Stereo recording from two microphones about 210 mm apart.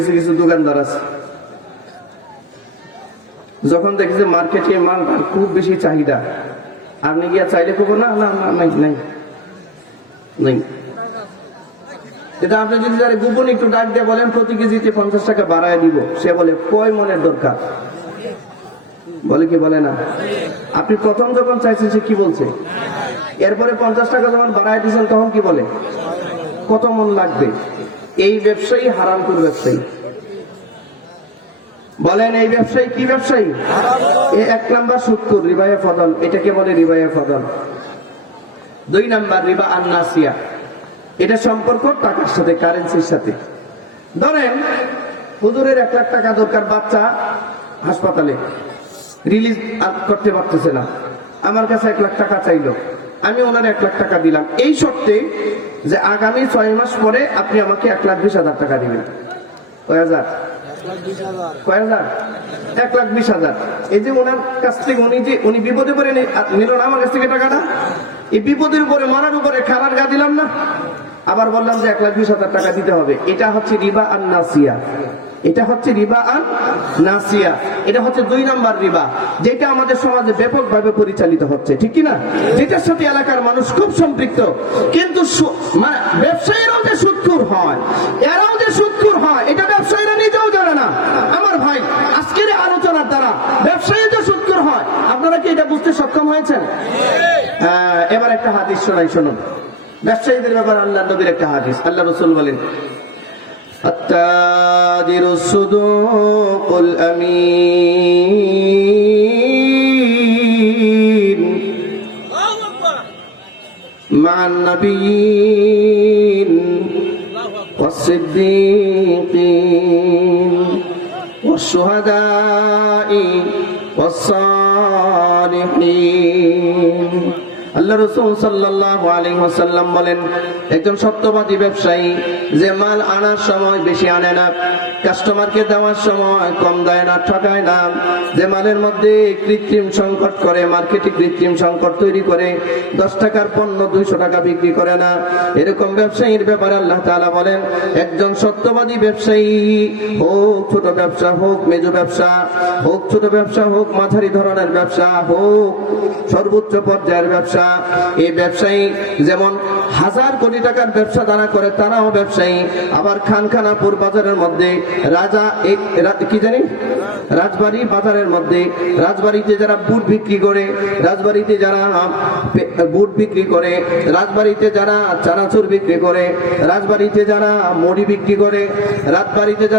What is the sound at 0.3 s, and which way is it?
A man's voice, 55° left (ahead or behind).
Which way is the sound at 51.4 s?
55° left (ahead or behind).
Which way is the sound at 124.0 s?
55° left (ahead or behind).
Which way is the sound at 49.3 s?
55° left (ahead or behind).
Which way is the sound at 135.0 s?
55° left (ahead or behind).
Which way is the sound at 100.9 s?
55° left (ahead or behind).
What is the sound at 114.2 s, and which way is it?
Mantra, 55° left (ahead or behind).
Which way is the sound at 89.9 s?
55° left (ahead or behind).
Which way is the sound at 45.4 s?
55° left (ahead or behind).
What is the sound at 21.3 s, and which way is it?
A man's voice, 55° left (ahead or behind).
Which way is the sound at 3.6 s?
55° left (ahead or behind).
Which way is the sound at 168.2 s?
55° left (ahead or behind).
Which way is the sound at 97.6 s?
55° left (ahead or behind).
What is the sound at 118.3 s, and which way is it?
A man's voice, 55° left (ahead or behind).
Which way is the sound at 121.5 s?
55° left (ahead or behind).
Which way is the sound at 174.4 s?
55° left (ahead or behind).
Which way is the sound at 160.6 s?
55° left (ahead or behind).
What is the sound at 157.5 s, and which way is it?
A man's voice, 55° left (ahead or behind).